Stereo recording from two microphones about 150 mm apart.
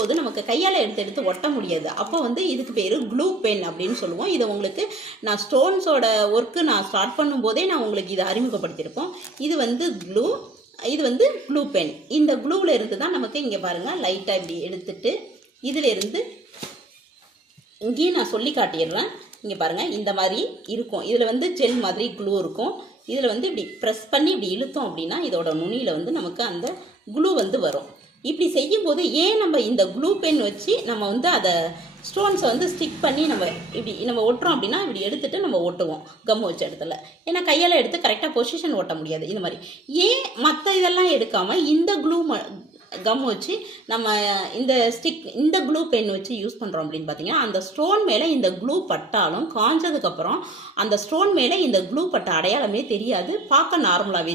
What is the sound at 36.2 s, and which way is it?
A woman's voice, 35° right (ahead or behind).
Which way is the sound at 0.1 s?
45° right (ahead or behind).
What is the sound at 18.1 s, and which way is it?
A woman's voice, 35° right (ahead or behind).